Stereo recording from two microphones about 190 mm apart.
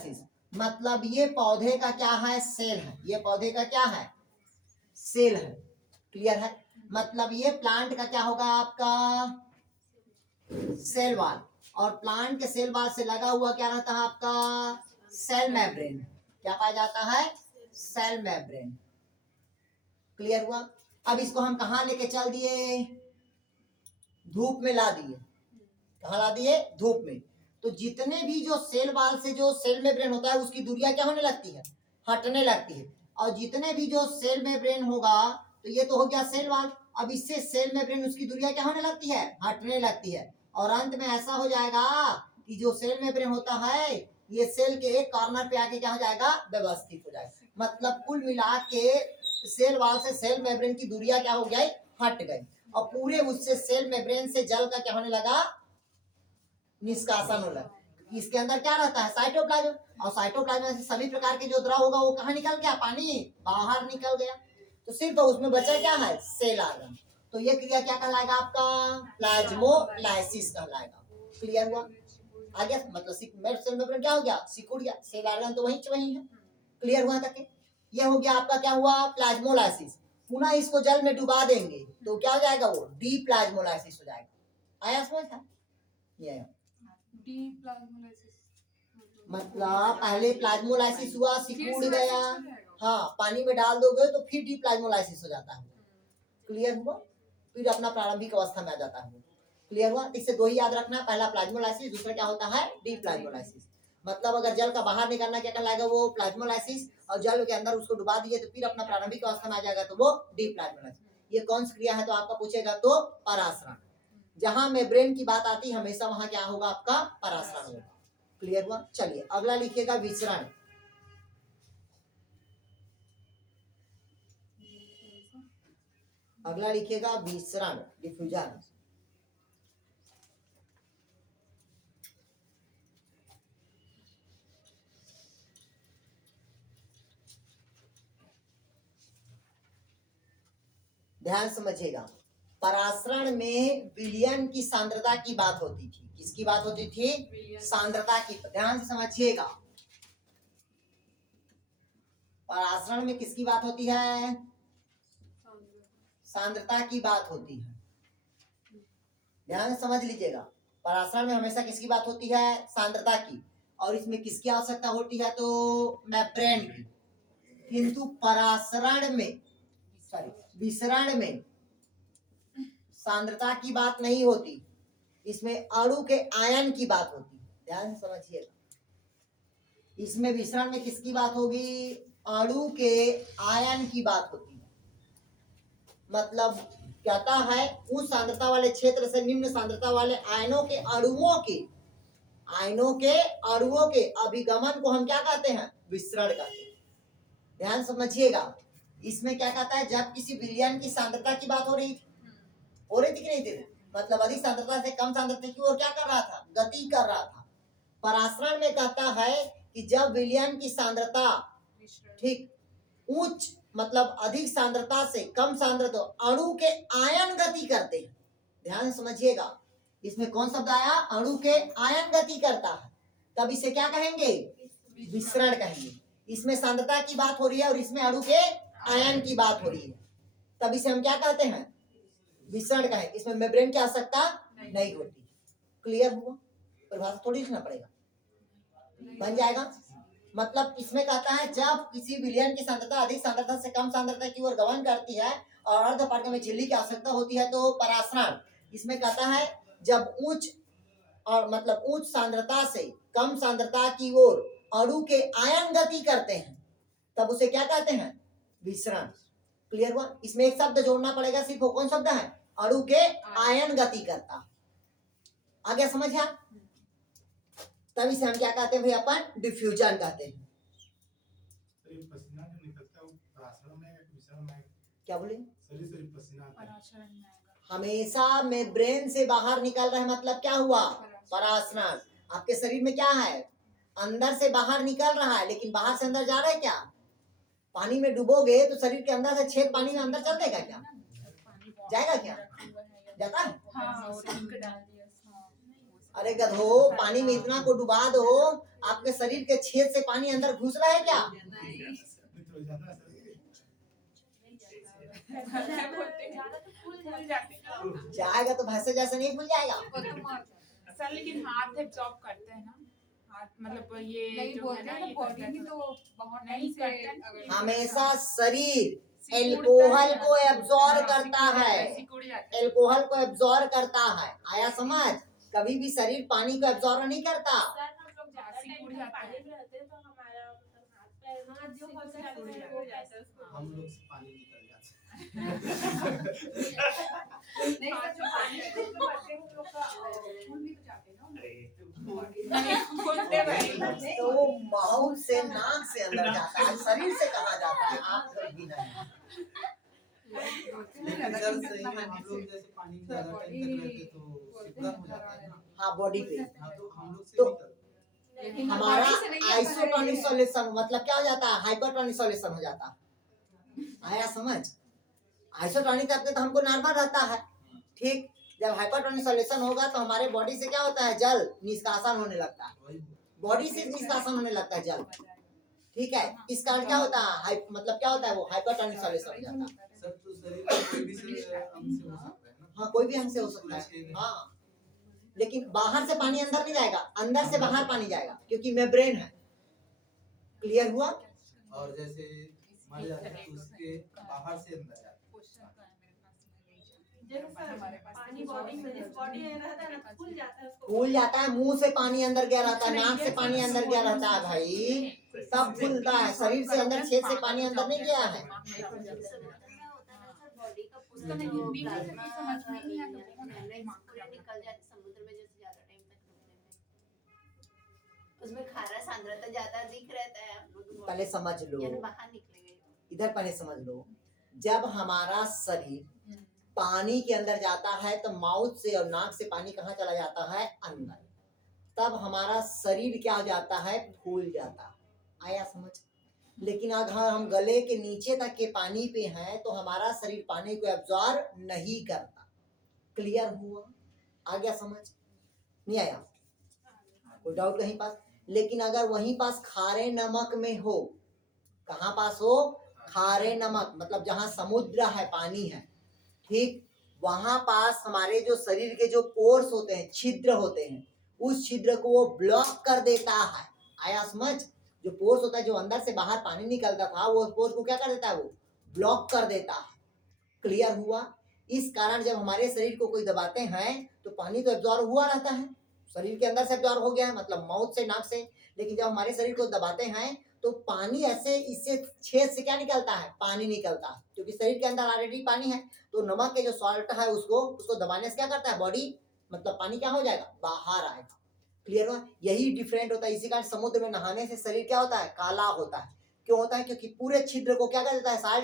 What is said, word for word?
मतलब ये पौधे का क्या है, सेल है। ये पौधे का क्या है, सेल है। क्लियर है। मतलब ये प्लांट का क्या होगा आपका, सेल वॉल। और प्लांट के सेल वॉल से लगा हुआ क्या रहता है आपका, सेल मेम्ब्रेन। क्या पाया जाता है, सेल मेम्ब्रेन। क्लियर हुआ। अब इसको हम कहाँ लेके चल दिए, धूप में ला दिए। कहाँ ला दिए, धूप में। तो जितने भी जो सेल वॉल से जो सेल मेम्ब्रेन होता है उसकी दूरियां क्या होने लगती है, हटने लगती है। और जितने भी जो सेल मेम्ब्रेन होगा, तो ये तो हो गया सेल वॉल। अब इससे सेल मेम्ब्रेन उसकी दूरियां क्या होने लगती है, हटने लगती है। और अंत में ऐसा हो जाएगा कि जो सेल मेम्ब्रेन होता है ये सेल के एक कॉर्नर पे आके क्या हो जाएगा, व्यवस्थित हो जाएगा। मतलब कुल मिला के सेल वॉल से सेल मेम्ब्रेन की दूरियां क्या हो गई, हट गई। और पूरे उससे सेल मेम्ब्रेन से जल का क्या होने लगा, निष्कासन होगा। इसके अंदर क्या रहता है, साइटोप्लाज्म। और साइटोप्लाज्म से सभी प्रकार के जो द्रव होगा वो कहाँ निकल गया, पानी बाहर निकल गया। तो सिर्फ तो उसमें बचा क्या है, सेल आर्गन। तो ये क्रिया क्या कहलाएगा आपका, प्लाज्मोलाइसिस कहलाएगा। क्लियर हुआ। आगे मतलब सेल मेम्ब्रेन क्या हो गया, सिकुड़ गया। सेल आर्गन तो वही वही है। क्लियर हुआ तक। ये हो गया आपका क्या हुआ, प्लाज्मोलाइसिस। पुनः इसको जल में डुबा देंगे तो क्या हो जाएगा, वो डीप्लाज्मोलाइसिस हो जाएगा। आया समझ है। ये मतलब पहले प्लाज्मोलाइसिस हुआ, सिकुड़ गया, हाँ पानी में डाल दोगे तो फिर डीप्लाज्मोलाइसिस हो जाता है। क्लियर हुआ। फिर अपना प्रारंभिक अवस्था में आ जाता है। क्लियर हुआ। इससे दो ही याद रखना, पहला प्लाज्मोलाइसिस, दूसरा क्या होता है, डीप्लाज्मोलाइसिस। मतलब अगर जल का बाहर निकलना क्या कहलाएगा, वो प्लाज्मोलाइसिस। और जल के अंदर उसको डुबा दिए तो फिर अपना प्रारंभिक अवस्था में आ जाएगा तो वो डीप्लाज्मोलाइसिस। ये कौन सी क्रिया है तो आपका पूछेगा तो परासरण। जहां मेम्ब्रेन की बात आती है हमेशा वहां क्या होगा, आपका परासरण होगा। क्लियर हुआ। चलिए अगला लिखिएगा विचरण। अगला लिखिएगा विचरण, डिफ्यूजन। ध्यान समझिएगा। परासरण में विलयन की सांद्रता की बात होती थी। किसकी बात होती थी, सांद्रता की। ध्यान से समझिएगा। परासरण में किसकी बात होती है, सांद्रता की बात होती है। ध्यान से समझ लीजिएगा। परासरण में हमेशा किसकी बात होती है, सांद्रता की। और इसमें किसकी आवश्यकता होती है तो मेम्ब्रेन की। किंतु परासरण में सॉरी विसरण में सांद्रता की बात नहीं होती, इसमें अणु के आयन की बात होती है। ध्यान से समझिएगा। इसमें विसरण में किसकी बात होगी, अणु के आयन की बात होती है। मतलब कहता है उच्च सांद्रता वाले क्षेत्र से निम्न सांद्रता वाले आयनों के अणुओं के आयनों के अणुओं के अभिगमन को हम क्या कहते हैं, विसरण कहते हैं। ध्यान समझिएगा। इसमें क्या कहता है, जब किसी विलयन की सांद्रता की बात हो रही थी हो रही थी कि नहीं थी, मतलब अधिक सांद्रता से कम सांद्रता की ओर क्या कर रहा था, गति कर रहा था। परासरण में कहता है कि जब विलयन की सांद्रता ठीक उच्च मतलब अधिक सांद्रता से कम सांद्रता अणु के आयन गति करते हैं। ध्यान समझिएगा। इसमें कौन शब्द आया, अणु के आयन गति करता है, तब इसे क्या कहेंगे, विसरण कहेंगे। इसमें सांद्रता की बात हो रही है और इसमें अणु के आयन की बात हो रही है, तब इसे हम क्या कहते हैं, विसरण कहेंगे। इसमें मेम्ब्रेन की आवश्यकता नहीं, नहीं होती। क्लियर हुआ। परिभाषा थोड़ी लिखना पड़ेगा, बन जाएगा। मतलब इसमें कहता है जब किसी विलयन की सांद्रता अधिक सांद्रता से कम सांद्रता की ओर गमन करती है और अर्धपारगम्य में झिल्ली की आवश्यकता होती है तो परासरण। इसमें कहता है जब उच्च और मतलब उच्च सांद्रता से कम सांद्रता की ओर अणु के आयन गति करते हैं तब उसे क्या कहते हैं, विसरण। क्लियर हुआ। इसमें एक शब्द जोड़ना पड़ेगा, सिर्फ वो कौन शब्द है, अणु के आयन गति करता। आगे समझ आप? तब इसे हम क्या कहते हैं भाई, अपन डिफ्यूजन कहते हैं। पसीना जो निकलता है वो पराशरण में या मिश्रण में? क्या बोले? सही सही पसीना पराशरण में आएगा। हमेशा मेम्ब्रेन से बाहर निकल रहा है, मतलब क्या हुआ? पराशरण। आपके शरीर में क्या है? अंदर से बाहर निकल रहा है, लेकिन बाहर से अंदर जा रहा है क्या? पानी में डूबोगे तो शरीर के अंदर से छेद पानी में अंदर चल देगा क्या? जाएगा क्या? जाता है? अरे गधो, पानी में इतना को डुबा दो, आपके शरीर के छेद से पानी अंदर घुस रहा है क्या? जाएगा तो भैंसे जैसे नहीं भूल जाएगा सर, लेकिन हाथ एब्जॉर्ब करते हैं ना, हाथ मतलब ये नहीं जो है ना, ये बॉडी में तो बहुत नहीं करते। हमेशा शरीर एल्कोहल को एब्जॉर्ब करता है, एल्कोहल को एब्जॉर्ब करता है। आया समझ? कभी भी शरीर पानी को एब्जॉर्ब नहीं करता। हम लोग पानी निकल जाते नहीं सर, जो पानी में बच्चे वो लोग का फूल भी तो जाते हैं ना, फूलते भाई तो वो माउथ से नाक से अंदर जाता है, शरीर से कहाँ जाता है? आप कभी नहीं। सर सही में हम लोग जैसे पानी ज्यादा टाइम तक रहते तो सिकुड़न हो जाता है ना। हाँ, बॉडी पे। हाँ, तो हम लोग से तो हमारा आइसोटोनिक मतलब क्या हो जाता है? हाइपरटोनिक हो जाता है। आया समझ? आइसोटोनिक करते तो हमको नॉर्मल रहता है, ठीक। जब हाइपरटोनिक सॉल्यूशन होगा तो हमारे बॉडी से क्या होता है? जल निष्कासन होने लगता है, बॉडी से निष्कासन होने लगता है जल, ठीक है। इस कारण क्या होता है? मतलब क्या होता है? वो हाइपरटोनिक सॉल्यूशन हो जाता है। सर तो शरीर कोई भी अंग से हो सकता है ना? हाँ, कोई भी अंग से हो सकता है। हाँ, लेकिन बाहर से पानी अंदर नहीं जाएगा, अंदर से बाहर पानी जाएगा, क्योंकि मेम्ब्रेन है। क्लियर हुआ? और जैसे मर जाता है तो उसके बाहर से अंदर जाता है। पानी बॉडी में बॉडी में रहता है ना, फूल जाता है, फूल जाता है। मुंह से पानी अंदर गया रहता है, नाक से पानी अंदर गया रहता है भाई, सब फूलता है। शरीर से अंदर छेद से पानी अंदर नहीं गया है। उसमें खारा सांद्रता ज्यादा दिख रहता है। पहले समझ लो, इधर पहले समझ लो। जब हमारा शरीर पानी के अंदर जाता है तो माउथ से और नाक से पानी कहाँ चला जाता है? अंदर। तब हमारा शरीर क्या हो जाता है? फूल जाता है। आया समझ? लेकिन अगर हम गले के नीचे तक के पानी पे हैं तो हमारा शरीर पानी को एब्जॉर्ब नहीं करता। क्लियर हुआ? आ गया समझ? नहीं आया? कोई डाउट कहीं पास? लेकिन अगर वहीं पास खारे नमक में हो, कहाँ पास हो? खारे नमक मतलब जहाँ समुद्र है, पानी है, ठीक, वहां पास हमारे जो शरीर के जो पोर्स होते हैं, छिद्र होते हैं, उस छिद्र को वो ब्लॉक कर देता है। आया समझ? जो पोर्स होता है, जो अंदर से बाहर पानी निकलता था, वो पोर्स को क्या कर देता है? वो ब्लॉक कर देता है। क्लियर हुआ? इस कारण जब हमारे शरीर को कोई दबाते हैं तो पानी तो एब्जॉर्ब हुआ रहता है, शरीर के अंदर से एब्जॉर्ब हो गया है, मतलब माउथ से, नाक से। लेकिन जब हमारे शरीर को दबाते हैं तो पानी ऐसे इससे छेद से क्या निकलता है? पानी निकलता है, क्योंकि शरीर के अंदर ऑलरेडी पानी है। तो नमक के जो सॉल्ट है उसको उसको दबाने से क्या करता है? बॉडी मतलब पानी क्या हो जाएगा? बाहर आएगा। क्लियर हुआ? यही डिफरेंट होता है। इसी कारण समुद्र में नहाने से शरीर क्या होता है? काला होता है। क्यों होता है? क्योंकि पूरे छिद्र को क्या कर देता है?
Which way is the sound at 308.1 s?
35° right (ahead or behind).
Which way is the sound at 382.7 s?
30° right (ahead or behind).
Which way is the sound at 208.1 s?
30° right (ahead or behind).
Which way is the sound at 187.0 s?
30° right (ahead or behind).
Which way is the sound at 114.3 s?
25° right (ahead or behind).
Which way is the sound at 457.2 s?
20° right (ahead or behind).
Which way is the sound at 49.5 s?
20° right (ahead or behind).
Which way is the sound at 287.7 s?
40° right (ahead or behind).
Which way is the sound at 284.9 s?
35° right (ahead or behind).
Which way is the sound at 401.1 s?
25° right (ahead or behind).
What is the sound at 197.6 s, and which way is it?
A woman's voice, 30° right (ahead or behind).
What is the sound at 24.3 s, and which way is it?
A woman's voice, 25° right (ahead or behind).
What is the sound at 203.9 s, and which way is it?
A man's voice, 40° right (ahead or behind).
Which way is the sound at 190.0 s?
35° right (ahead or behind).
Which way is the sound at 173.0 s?
25° right (ahead or behind).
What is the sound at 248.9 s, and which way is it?
A woman's voice, 35° right (ahead or behind).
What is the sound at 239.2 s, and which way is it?
A woman's voice, 30° right (ahead or behind).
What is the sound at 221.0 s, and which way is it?
A woman's voice, 25° right (ahead or behind).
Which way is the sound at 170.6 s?
25° right (ahead or behind).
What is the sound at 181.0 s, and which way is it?
A woman's voice, 25° right (ahead or behind).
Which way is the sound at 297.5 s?
35° right (ahead or behind).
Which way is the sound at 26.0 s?
30° right (ahead or behind).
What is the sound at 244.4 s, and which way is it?
A woman's voice, 45° right (ahead or behind).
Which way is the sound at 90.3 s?
25° right (ahead or behind).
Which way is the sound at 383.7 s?
30° right (ahead or behind).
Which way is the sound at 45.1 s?
15° right (ahead or behind).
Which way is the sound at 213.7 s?
35° right (ahead or behind).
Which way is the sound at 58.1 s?
20° right (ahead or behind).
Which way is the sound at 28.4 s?
20° right (ahead or behind).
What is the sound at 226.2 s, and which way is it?
A woman's voice, 40° right (ahead or behind).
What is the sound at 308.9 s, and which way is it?
Speech, 35° right (ahead or behind).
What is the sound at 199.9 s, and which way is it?
A man's voice, 40° right (ahead or behind).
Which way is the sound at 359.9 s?
30° right (ahead or behind).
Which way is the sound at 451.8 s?
30° right (ahead or behind).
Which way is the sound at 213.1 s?
40° right (ahead or behind).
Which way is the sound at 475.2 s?
25° right (ahead or behind).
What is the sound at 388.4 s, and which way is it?
A woman's voice, 35° right (ahead or behind).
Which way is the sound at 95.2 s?
25° right (ahead or behind).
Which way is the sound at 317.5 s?
30° right (ahead or behind).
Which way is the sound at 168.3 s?
25° right (ahead or behind).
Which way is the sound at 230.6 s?
30° right (ahead or behind).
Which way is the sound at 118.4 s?
25° right (ahead or behind).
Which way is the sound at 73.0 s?
25° right (ahead or behind).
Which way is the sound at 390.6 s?
35° right (ahead or behind).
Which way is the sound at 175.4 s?
35° right (ahead or behind).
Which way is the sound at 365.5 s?
25° right (ahead or behind).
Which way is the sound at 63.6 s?
20° right (ahead or behind).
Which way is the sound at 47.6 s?
25° right (ahead or behind).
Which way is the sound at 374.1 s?
25° right (ahead or behind).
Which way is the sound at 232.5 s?
30° right (ahead or behind).